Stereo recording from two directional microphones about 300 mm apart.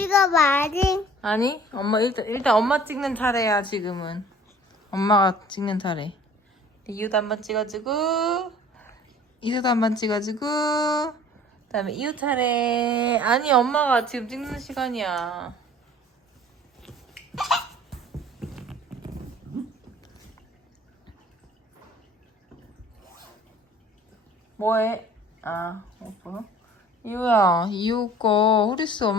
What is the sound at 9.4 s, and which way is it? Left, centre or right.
A child's voice, centre.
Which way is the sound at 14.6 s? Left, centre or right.
Centre.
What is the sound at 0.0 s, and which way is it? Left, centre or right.
A child's voice, centre.